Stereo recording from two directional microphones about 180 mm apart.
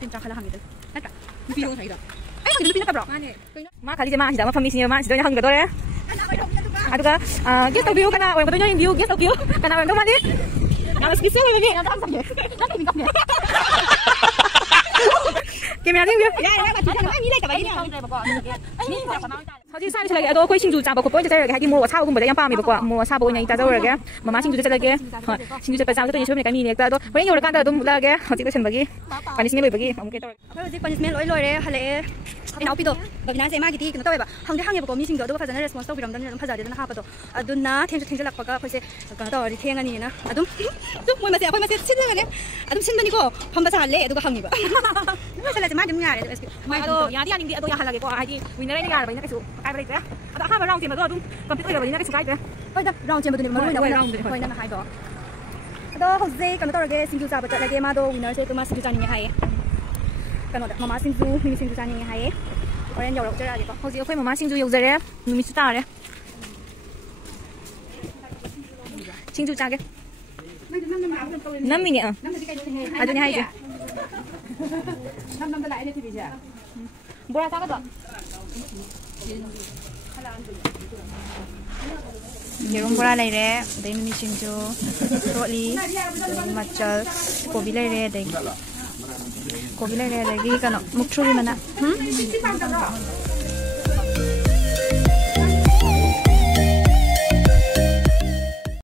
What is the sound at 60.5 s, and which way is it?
Speech, 10° left (ahead or behind).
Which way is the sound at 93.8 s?
Centre (ahead or behind).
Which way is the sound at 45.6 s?
15° left (ahead or behind).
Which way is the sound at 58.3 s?
35° left (ahead or behind).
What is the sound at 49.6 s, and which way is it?
Vehicle, 5° right (ahead or behind).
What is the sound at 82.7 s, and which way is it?
Speech, 5° left (ahead or behind).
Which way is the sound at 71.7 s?
30° left (ahead or behind).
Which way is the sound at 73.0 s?
10° left (ahead or behind).